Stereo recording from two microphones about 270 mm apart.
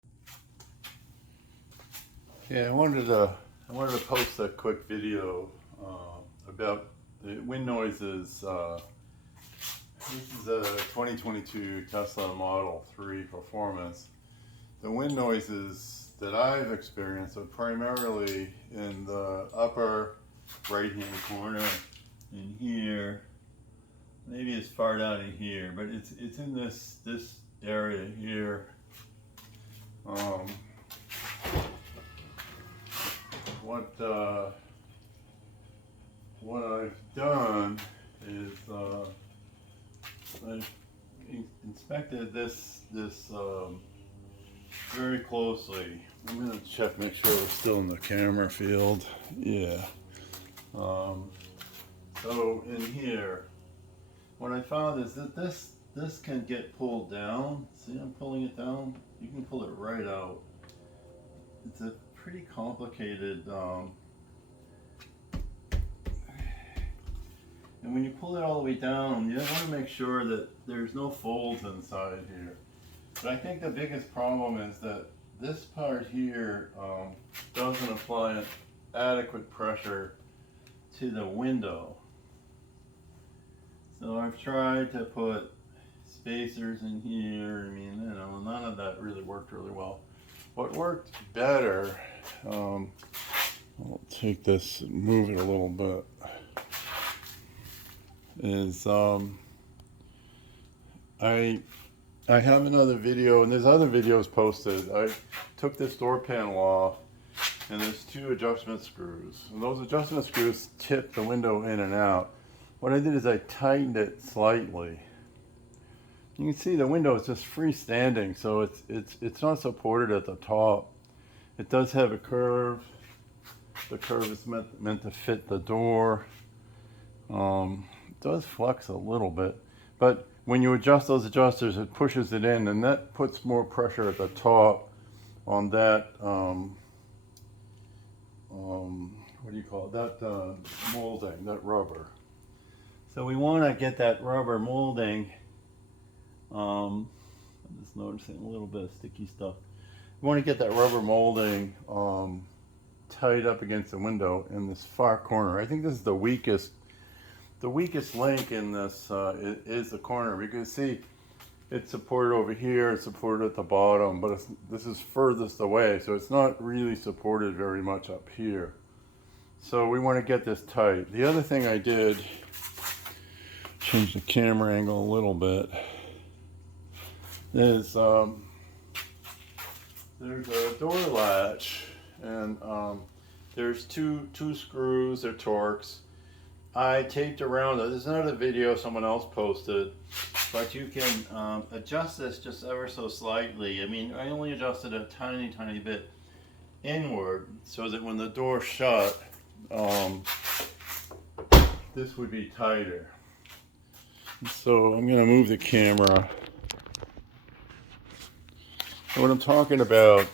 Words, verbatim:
Yeah, I wanted to I wanted to post a quick video uh, about the wind noises. Uh, this is a twenty twenty-two Tesla Model three Performance. The wind noises that I've experienced are primarily in the upper right-hand corner, in here, maybe as far down in here, but it's it's in this this area here. Um, what uh, what I've done is uh, I've in inspected this this um, very closely. I'm going to check, make sure we're still in the camera field. Yeah. Um, so in here, what I found is that this this can get pulled down. See, I'm pulling it down. You can pull it right out. It's a pretty complicated, um, and when you pull it all the way down, you want to make sure that there's no folds inside here. But I think the biggest problem is that this part here um, doesn't apply adequate pressure to the window. So I've tried to put spacers in here. I mean, you know, none of that really worked really well. What worked better, um, I'll take this and move it a little bit, is um, I I have another video, and there's other videos posted. I took this door panel off, and there's two adjustment screws. And those adjustment screws tip the window in and out. What I did is I tightened it slightly. You can see the window is just freestanding, so it's it's it's not supported at the top. It does have a curve. The curve is meant meant to fit the door. Um, it does flex a little bit, but when you adjust those adjusters, it pushes it in, and that puts more pressure at the top on that. Um, um, what do you call it? That uh, molding, that rubber. So we want to get that rubber molding. Um, I'm just noticing a little bit of sticky stuff. We want to get that rubber molding um, tight up against the window in this far corner. I think this is the weakest, the weakest link in this uh, is the corner. Because see, it's supported over here, it's supported at the bottom, but it's, this is furthest away, so it's not really supported very much up here. So we want to get this tight. The other thing I did, change the camera angle a little bit, is um, there's a door latch, and um, there's two two screws, they're Torx. I taped around it. There's another video someone else posted, but you can um, adjust this just ever so slightly. I mean, I only adjusted a tiny, tiny bit inward so that when the door shut, um, this would be tighter. So I'm going to move the camera. And what I'm talking about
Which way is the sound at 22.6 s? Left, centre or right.
Centre.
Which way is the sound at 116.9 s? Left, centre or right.
Centre.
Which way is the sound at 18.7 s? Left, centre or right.
Centre.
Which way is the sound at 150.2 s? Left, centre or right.
Centre.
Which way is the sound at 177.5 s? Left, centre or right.
Right.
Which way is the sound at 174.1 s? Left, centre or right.
Centre.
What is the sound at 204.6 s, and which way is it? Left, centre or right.
Speech, right.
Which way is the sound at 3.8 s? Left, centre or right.
Centre.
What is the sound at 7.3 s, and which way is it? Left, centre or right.
Speech, centre.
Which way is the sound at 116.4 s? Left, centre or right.
Centre.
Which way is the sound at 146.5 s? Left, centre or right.
Centre.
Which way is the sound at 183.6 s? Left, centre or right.
Centre.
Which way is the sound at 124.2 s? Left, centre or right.
Centre.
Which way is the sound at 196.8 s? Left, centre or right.
Centre.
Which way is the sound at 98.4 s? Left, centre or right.
Right.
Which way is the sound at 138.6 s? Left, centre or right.
Centre.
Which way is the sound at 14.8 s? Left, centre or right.
Centre.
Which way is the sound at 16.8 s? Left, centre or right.
Centre.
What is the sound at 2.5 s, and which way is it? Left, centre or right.
Speech, right.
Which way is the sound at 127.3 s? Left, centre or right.
Centre.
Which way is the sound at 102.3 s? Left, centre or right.
Right.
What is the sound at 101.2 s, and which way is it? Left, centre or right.
A man's voice, right.